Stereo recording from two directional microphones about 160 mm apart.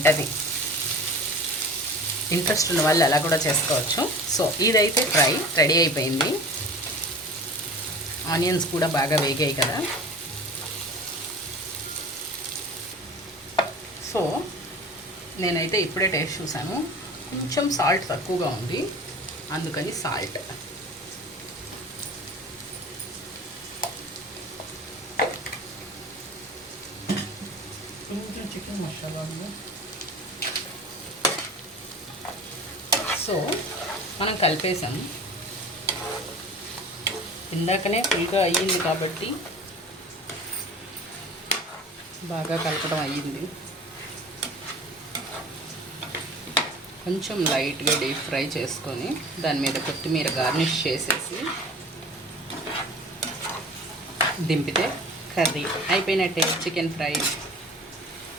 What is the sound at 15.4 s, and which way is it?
Frying, 20° left (ahead or behind).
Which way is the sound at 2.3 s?
20° left (ahead or behind).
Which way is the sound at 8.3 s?
20° left (ahead or behind).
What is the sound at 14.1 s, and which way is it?
Speech, 15° left (ahead or behind).